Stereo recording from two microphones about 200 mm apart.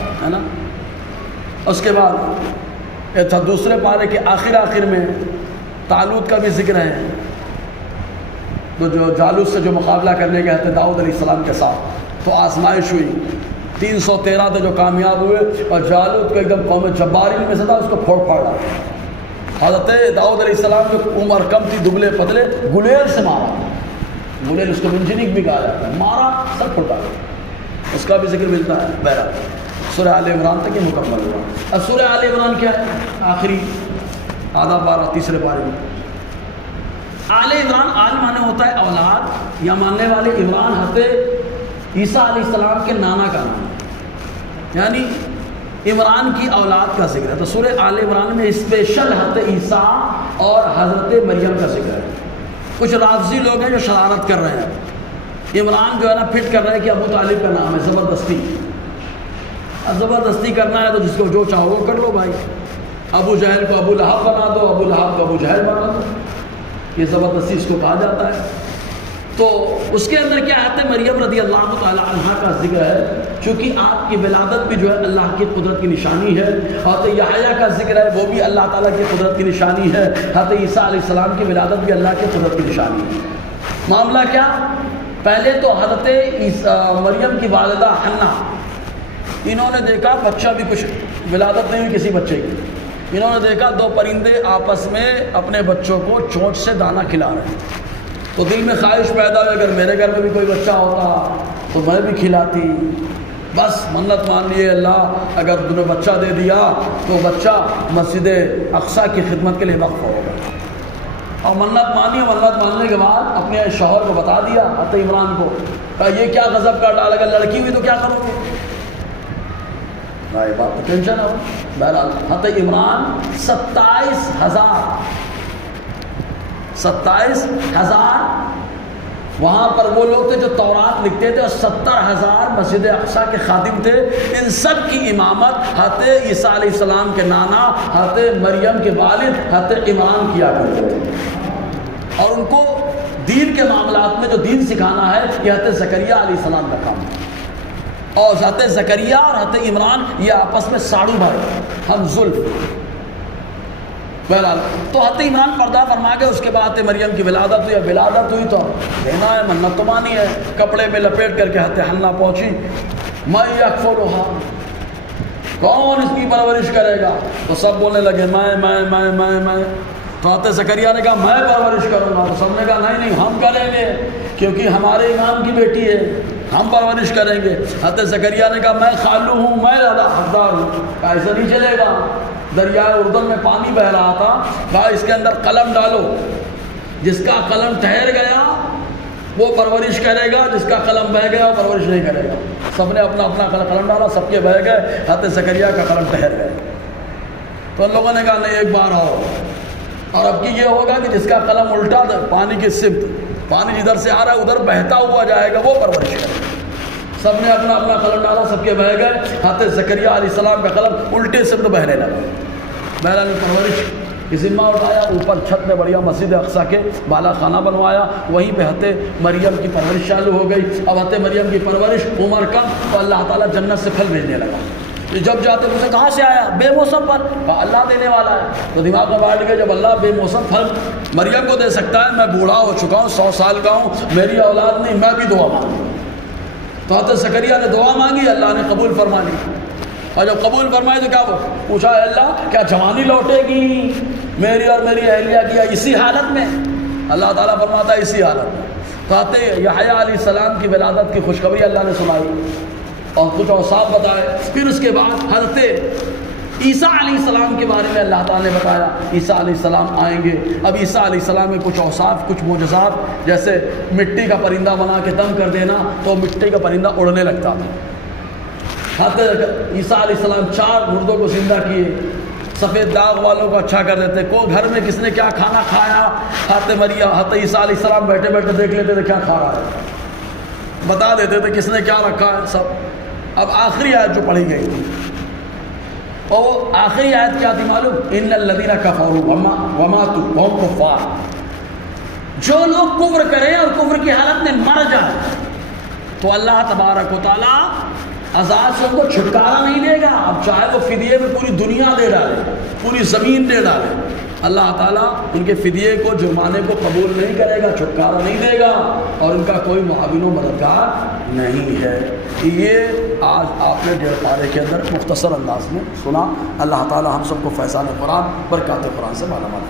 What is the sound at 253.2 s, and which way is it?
A man's voice, 50° right (ahead or behind).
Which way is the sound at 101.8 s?
50° right (ahead or behind).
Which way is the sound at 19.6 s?
60° right (ahead or behind).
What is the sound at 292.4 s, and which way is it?
A man's voice, 55° right (ahead or behind).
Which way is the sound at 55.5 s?
55° right (ahead or behind).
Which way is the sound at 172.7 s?
50° right (ahead or behind).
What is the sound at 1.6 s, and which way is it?
A man's voice, 55° right (ahead or behind).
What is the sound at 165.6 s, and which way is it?
A man's voice, 50° right (ahead or behind).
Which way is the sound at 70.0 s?
55° right (ahead or behind).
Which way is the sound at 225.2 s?
50° right (ahead or behind).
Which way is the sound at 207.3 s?
50° right (ahead or behind).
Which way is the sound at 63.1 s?
60° right (ahead or behind).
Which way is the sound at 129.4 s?
50° right (ahead or behind).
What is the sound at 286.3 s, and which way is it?
A man's voice, 55° right (ahead or behind).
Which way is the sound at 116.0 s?
50° right (ahead or behind).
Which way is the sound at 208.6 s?
50° right (ahead or behind).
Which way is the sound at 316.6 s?
15° left (ahead or behind).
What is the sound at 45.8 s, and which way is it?
A man's voice, 55° right (ahead or behind).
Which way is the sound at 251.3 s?
60° right (ahead or behind).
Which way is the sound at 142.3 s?
60° right (ahead or behind).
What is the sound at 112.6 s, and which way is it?
A man's voice, 50° right (ahead or behind).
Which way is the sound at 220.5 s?
50° right (ahead or behind).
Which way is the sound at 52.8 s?
55° right (ahead or behind).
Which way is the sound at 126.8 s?
60° right (ahead or behind).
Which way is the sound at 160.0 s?
60° right (ahead or behind).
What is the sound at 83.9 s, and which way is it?
A man's voice, 55° right (ahead or behind).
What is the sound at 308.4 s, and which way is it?
Speech, 45° right (ahead or behind).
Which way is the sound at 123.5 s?
55° right (ahead or behind).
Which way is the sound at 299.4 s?
50° right (ahead or behind).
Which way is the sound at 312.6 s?
60° right (ahead or behind).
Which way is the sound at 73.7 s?
55° right (ahead or behind).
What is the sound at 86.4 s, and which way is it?
A man's voice, 50° right (ahead or behind).